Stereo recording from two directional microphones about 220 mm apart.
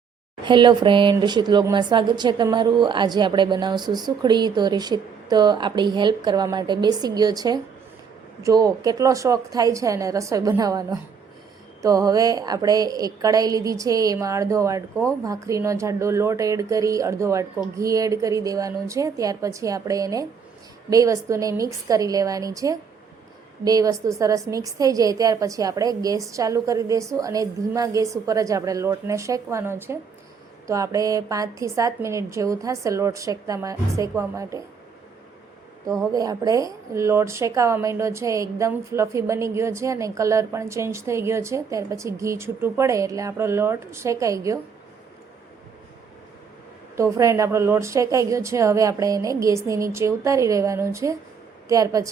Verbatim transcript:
Hello friend, Rishit વ્લોગમાં સ્વાગત છે તમારું। આજે આપણે બનાવશું સુખડી। તો રિશિત આપણી હેલ્પ કરવા માટે બેસી ગયો છે। જો કેટલો શોખ થાય છે ને રસોઈ બનાવવાનો। તો હવે આપણે એક કડાઈ લીધી છે, એમાં અડધો વાટકો ભાખરીનો જાડો લોટ એડ કરી અડધો વાટકો ઘી એડ કરી દેવાનું છે। ત્યાર પછી આપણે એને બે વસ્તુને મિક્સ કરી લેવાની છે। બે વસ્તુ સરસ મિક્સ થઈ જાય ત્યાર પછી આપણે ગેસ ચાલુ કરી દઈશું અને ધીમા ગેસ ઉપર જ આપણે લોટને શેકવાનો છે। તો આપણે પાંચથી સાત મિનિટ જેવું થશે લોટ શેકતા શેકવા માટે। તો હવે આપણે લોટ શેકાવા માંડ્યો છે, એકદમ ફ્લફી બની ગયો છે અને કલર પણ ચેન્જ થઈ ગયો છે। ત્યાર પછી ઘી છૂટું પડે એટલે આપણો લોટ શેકાઈ ગયો। તો ફ્રેન્ડ, આપણો લોટ શેકાઈ ગયો છે। હવે આપણે એને ગેસની નીચે ઉતારી લેવાનું છે। ત્યાર પછી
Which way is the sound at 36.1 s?
15° right (ahead or behind).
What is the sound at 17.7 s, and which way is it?
A woman's voice, 15° right (ahead or behind).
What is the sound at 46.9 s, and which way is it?
A woman's voice, 15° right (ahead or behind).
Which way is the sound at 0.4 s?
20° right (ahead or behind).